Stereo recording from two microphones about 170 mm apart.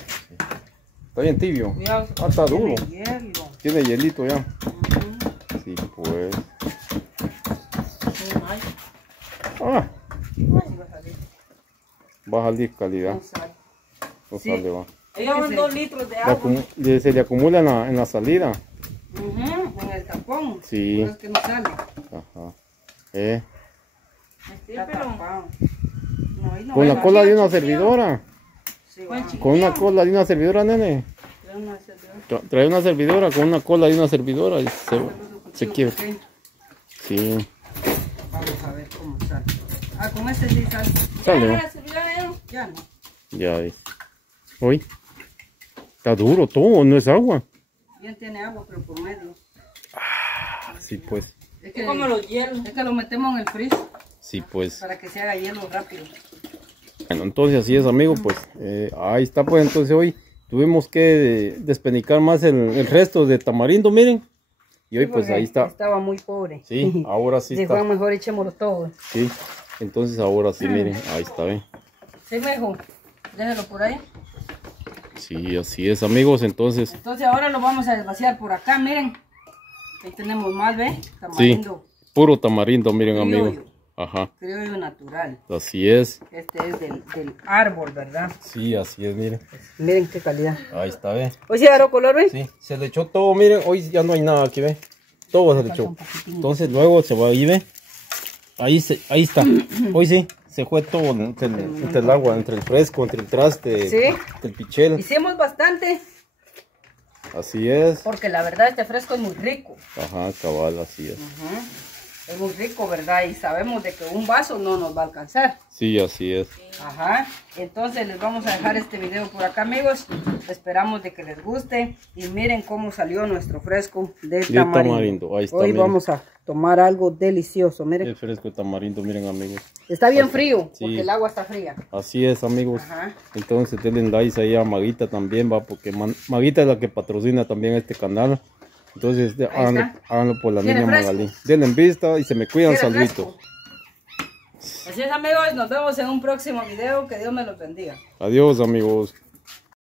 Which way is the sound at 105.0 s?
15° left (ahead or behind).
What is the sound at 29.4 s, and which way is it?
Speech, 10° right (ahead or behind).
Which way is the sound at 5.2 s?
15° right (ahead or behind).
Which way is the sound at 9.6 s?
10° right (ahead or behind).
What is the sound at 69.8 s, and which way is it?
Speech, 15° right (ahead or behind).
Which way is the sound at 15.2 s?
10° left (ahead or behind).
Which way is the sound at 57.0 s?
10° right (ahead or behind).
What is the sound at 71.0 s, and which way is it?
Speech, centre (ahead or behind).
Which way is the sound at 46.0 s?
10° left (ahead or behind).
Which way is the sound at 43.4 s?
10° left (ahead or behind).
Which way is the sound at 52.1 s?
25° left (ahead or behind).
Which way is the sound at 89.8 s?
20° left (ahead or behind).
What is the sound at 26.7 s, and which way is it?
Speech, 15° right (ahead or behind).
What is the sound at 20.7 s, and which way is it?
Speech, 15° right (ahead or behind).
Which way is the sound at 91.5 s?
15° left (ahead or behind).